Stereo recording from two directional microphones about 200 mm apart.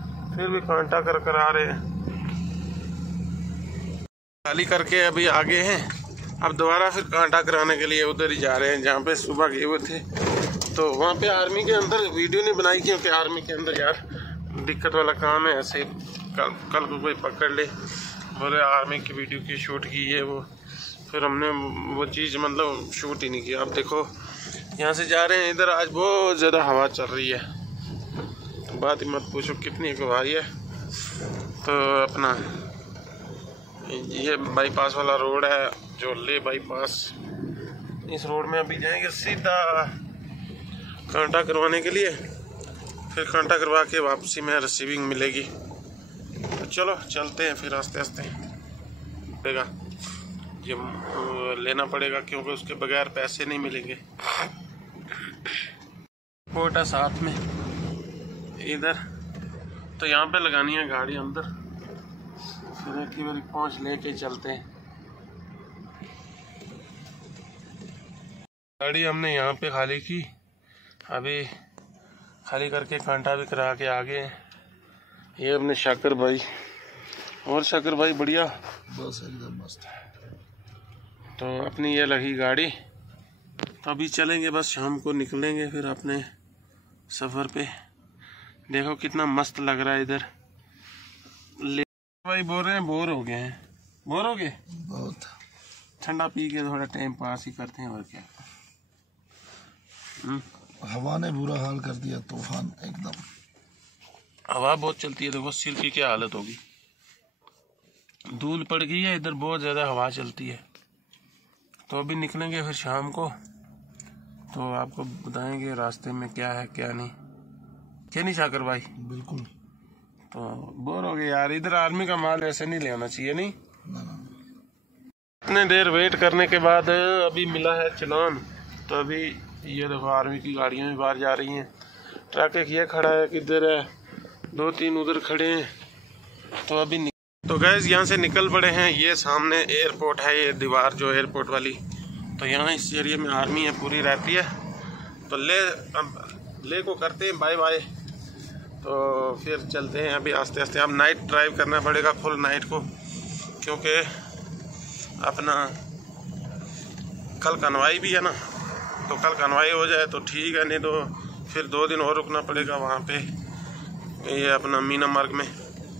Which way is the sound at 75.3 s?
20° left (ahead or behind).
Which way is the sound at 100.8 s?
Centre (ahead or behind).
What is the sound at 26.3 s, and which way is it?
Speech, 15° right (ahead or behind).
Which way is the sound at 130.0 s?
15° right (ahead or behind).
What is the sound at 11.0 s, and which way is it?
A man's voice, 25° left (ahead or behind).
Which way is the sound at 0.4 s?
15° left (ahead or behind).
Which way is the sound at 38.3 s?
20° left (ahead or behind).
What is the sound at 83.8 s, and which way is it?
Speech, 10° right (ahead or behind).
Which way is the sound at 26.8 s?
Centre (ahead or behind).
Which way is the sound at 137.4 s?
Centre (ahead or behind).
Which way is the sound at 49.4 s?
Centre (ahead or behind).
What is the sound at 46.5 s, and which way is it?
Speech, 5° right (ahead or behind).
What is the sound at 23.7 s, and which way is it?
A man's voice, centre (ahead or behind).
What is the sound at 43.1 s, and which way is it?
A man's voice, centre (ahead or behind).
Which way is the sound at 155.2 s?
5° right (ahead or behind).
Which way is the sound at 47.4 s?
Centre (ahead or behind).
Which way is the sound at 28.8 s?
Centre (ahead or behind).